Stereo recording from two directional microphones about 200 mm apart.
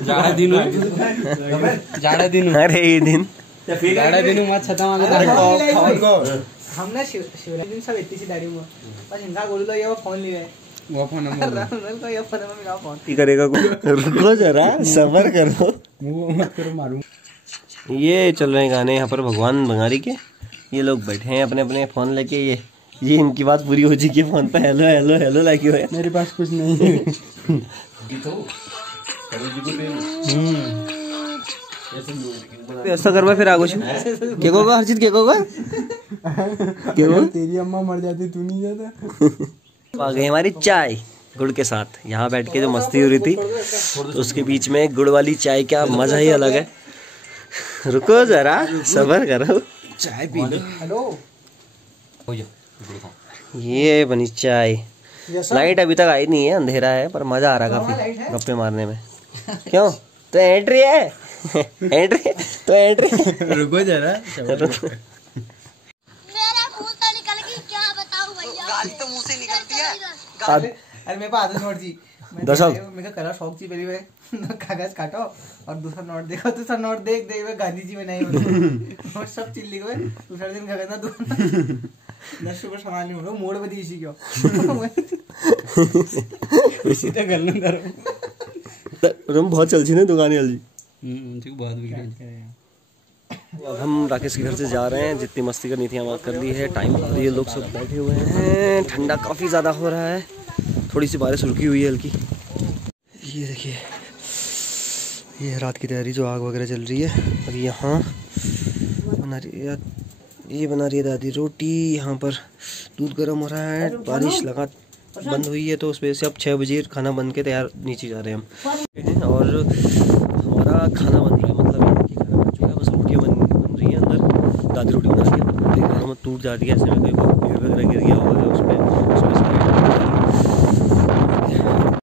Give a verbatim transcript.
जाड़ा दिन जाड़ा दिन अरे ये दिन जाड़ा दिन मत छता मागे फोन को हमने शिवराज दिन सब इतनी सी दाढ़ी में बस इनका बोल दो ये वो फोन लिए वो फोन नंबर राहुल को ये फोन में मिला फोन ठीक करेगा रुको जरा सब्र करो मुंह मत करो मारूं। ये चल रहे हैं गाने यहाँ पर भगवान बंगाली के। ये लोग बैठे हैं अपने अपने फोन लेके। ये ये इनकी बात पूरी हो चुकी है फोन पे हेलो हेलो हेलो लाइक है। मेरे पास कुछ नहीं है ऐसा करवा फिर आगो के होगा हर चीज के होगा के तेरी अम्मा मर जाती तू नहीं जाता। आ गई हमारी चाय गुड़ के साथ। यहाँ बैठ के जो मस्ती हो रही थी तो उसके बीच में गुड़ वाली चाय का मजा ही अलग है। रुको जरा सब्र करो चाय पी लो। हेलो ये बनी चाय। लाइट अभी तक आई नहीं है अंधेरा है पर मजा आ रहा काफी गप्पे मारने में। क्यों तो एंट्री है एंट्री तो एंट्री रुको जरा मेरा मुंह तो निकल गई क्या बताऊं भैया। गाली तो मुंह से निकलती है। अरे मेरे पास आधा नोट जी मेरे को करा शौक थी पहली बार कागज काटो और दूसरा नोट देखो दूसरा नोट देख देख गांधी जी में नहीं नोट सब चिल्ली गए दूसरा दिन कागज ना दूसरा दस रुपये सामान नहीं हो मोड़ बदी इसी क्यों इसी तो गलना दर तुम बहुत चलती ना दुकानें जल्दी ठीक बहुत बिगड़। अब हम राकेश के घर से जा रहे हैं। जितनी मस्ती करनी थी हम कर ली है टाइम। ये लोग सब बैठे हुए हैं। ठंडा काफ़ी ज़्यादा हो रहा है। थोड़ी सी बारिश रुकी हुई है हल्की। ये देखिए ये रात की तैयारी जो आग वगैरह चल रही है। अभी यहाँ बना रही है ये बना रही है दादी रोटी। यहाँ पर दूध गर्म हो रहा है। बारिश लगा बंद हुई है तो उस वजह से अब छः बजे खाना बन के तैयार नीचे जा रहे हैं हम। और हमारा खाना बन रहा है मतलब यहाँ की खाना बन चुका है। बस रोटियाँ बन बन रही हैं अंदर। दादी रोटी बना रही है। देखना हम टूट जाती है ऐसे में कोई पेड़ वगैरह गिर गया होगा उस पर।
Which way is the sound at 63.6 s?
55° right (ahead or behind).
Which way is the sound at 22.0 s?
20° right (ahead or behind).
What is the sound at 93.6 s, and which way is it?
Speech, centre (ahead or behind).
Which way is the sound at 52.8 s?
Centre (ahead or behind).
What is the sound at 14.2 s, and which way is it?
Speech, 25° right (ahead or behind).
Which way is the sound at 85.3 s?
20° right (ahead or behind).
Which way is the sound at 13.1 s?
10° left (ahead or behind).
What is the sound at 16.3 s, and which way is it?
A man's voice, 10° right (ahead or behind).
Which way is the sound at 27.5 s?
15° right (ahead or behind).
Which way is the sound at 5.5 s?
50° right (ahead or behind).